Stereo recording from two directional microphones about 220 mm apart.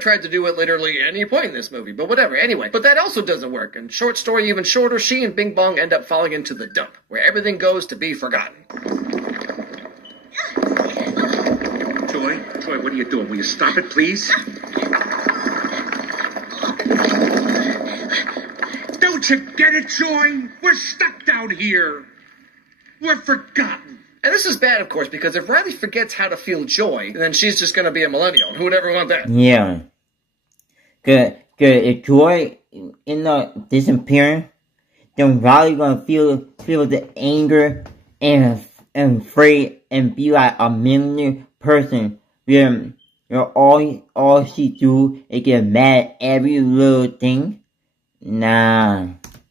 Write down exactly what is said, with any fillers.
tried to do at literally any point in this movie, but whatever, anyway. But that also doesn't work, and short story even shorter, she and Bing Bong end up falling into the dump, where everything goes to be forgotten. Joy, Joy, what are you doing? Will you stop it, please? Don't you get it, Joy? We're stuck down here. We're forgotten. And this is bad, of course, because if Riley forgets how to feel joy, then she's just going to be a millennial. And who would ever want that? Yeah. Good. Good. If Joy ends up disappearing, then Riley's going to feel feel the anger and, and afraid and be like a millennial person. Where, where all, all she do is get mad at every little thing. Nah.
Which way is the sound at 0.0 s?
45° right (ahead or behind).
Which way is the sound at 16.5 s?
40° right (ahead or behind).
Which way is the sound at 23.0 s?
45° right (ahead or behind).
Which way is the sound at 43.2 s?
5° right (ahead or behind).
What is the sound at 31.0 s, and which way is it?
Speech, centre (ahead or behind).